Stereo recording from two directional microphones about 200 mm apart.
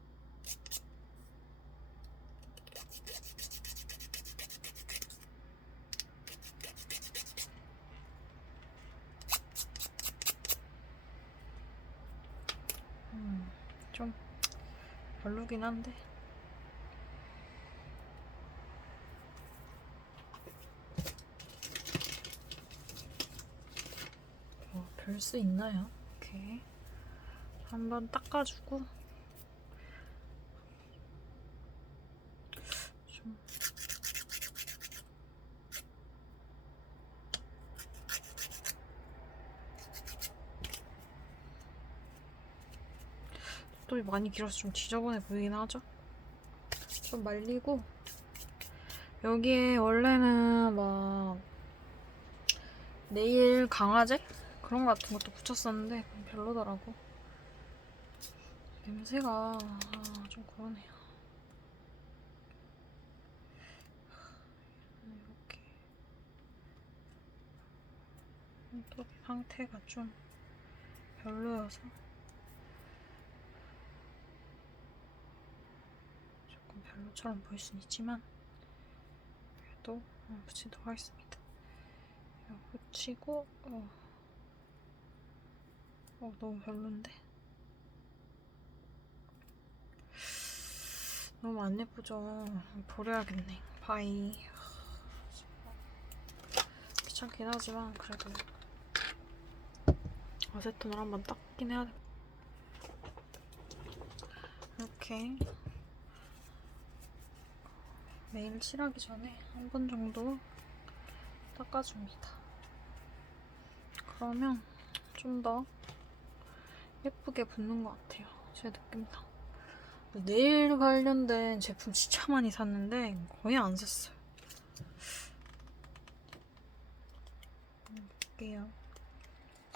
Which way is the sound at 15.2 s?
Centre (ahead or behind).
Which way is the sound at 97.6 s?
10° right (ahead or behind).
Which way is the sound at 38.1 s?
20° right (ahead or behind).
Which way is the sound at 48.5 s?
5° right (ahead or behind).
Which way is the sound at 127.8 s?
Centre (ahead or behind).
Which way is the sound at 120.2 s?
20° right (ahead or behind).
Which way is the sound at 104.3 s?
Centre (ahead or behind).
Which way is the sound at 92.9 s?
5° right (ahead or behind).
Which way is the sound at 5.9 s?
10° right (ahead or behind).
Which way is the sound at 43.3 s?
Centre (ahead or behind).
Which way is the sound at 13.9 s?
5° right (ahead or behind).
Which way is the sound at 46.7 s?
10° right (ahead or behind).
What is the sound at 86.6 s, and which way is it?
Speech, centre (ahead or behind).